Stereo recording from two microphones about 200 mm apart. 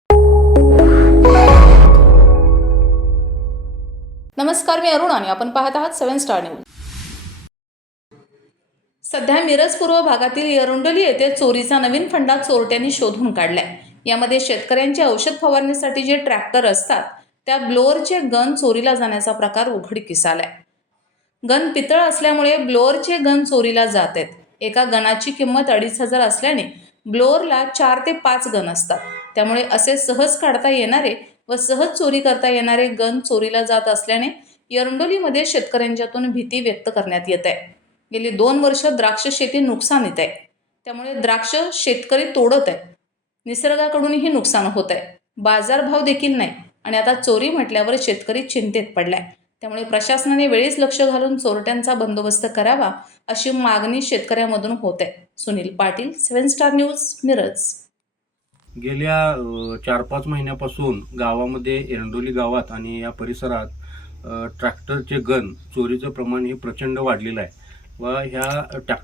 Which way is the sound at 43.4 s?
30° left (ahead or behind).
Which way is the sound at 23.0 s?
30° left (ahead or behind).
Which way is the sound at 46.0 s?
30° left (ahead or behind).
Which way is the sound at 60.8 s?
15° right (ahead or behind).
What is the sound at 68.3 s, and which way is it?
Speech, 15° right (ahead or behind).